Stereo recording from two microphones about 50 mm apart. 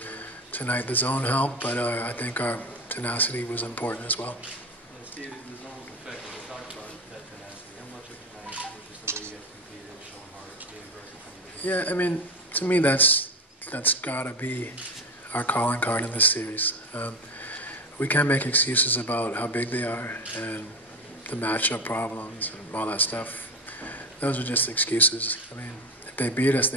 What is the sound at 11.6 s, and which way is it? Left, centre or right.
Speech, left.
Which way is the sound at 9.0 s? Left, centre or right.
Right.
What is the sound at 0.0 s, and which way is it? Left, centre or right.
Speech, left.